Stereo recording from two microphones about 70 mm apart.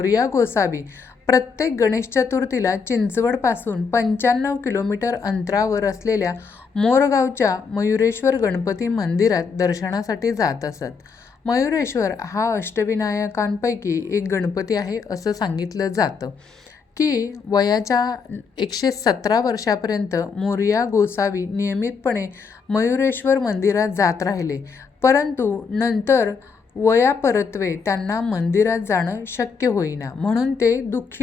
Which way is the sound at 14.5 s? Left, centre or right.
Left.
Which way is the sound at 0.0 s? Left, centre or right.
Left.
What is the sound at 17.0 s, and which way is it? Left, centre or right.
A woman's voice, left.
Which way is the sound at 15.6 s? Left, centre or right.
Left.